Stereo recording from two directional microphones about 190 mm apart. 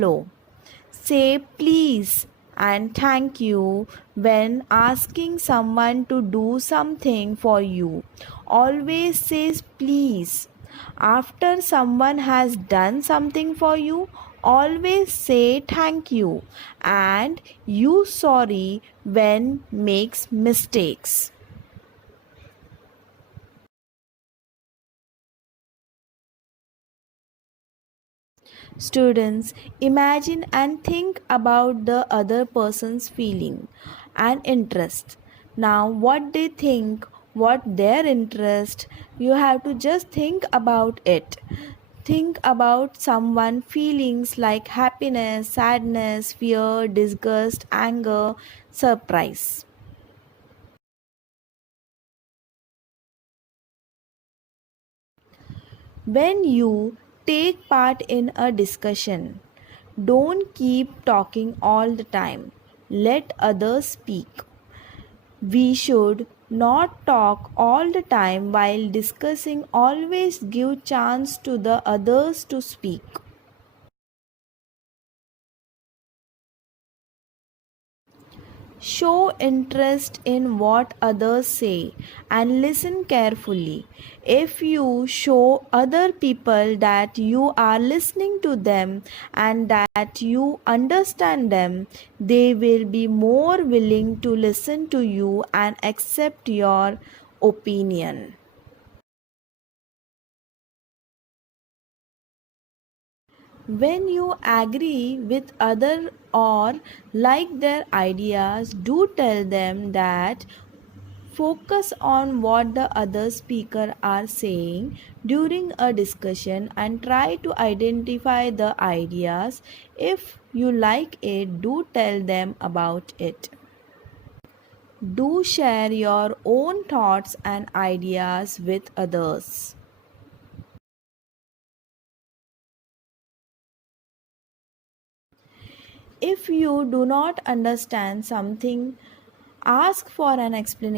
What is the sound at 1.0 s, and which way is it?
Speech, 50° right (ahead or behind).